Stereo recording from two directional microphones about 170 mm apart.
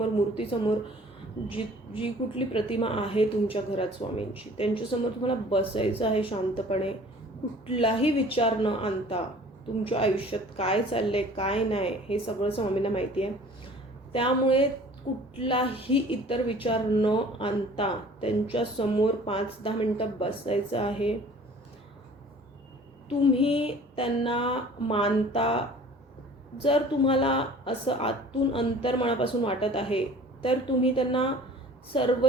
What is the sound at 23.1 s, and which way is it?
A woman's voice, 30° left (ahead or behind).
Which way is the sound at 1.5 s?
30° left (ahead or behind).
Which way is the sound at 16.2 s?
30° left (ahead or behind).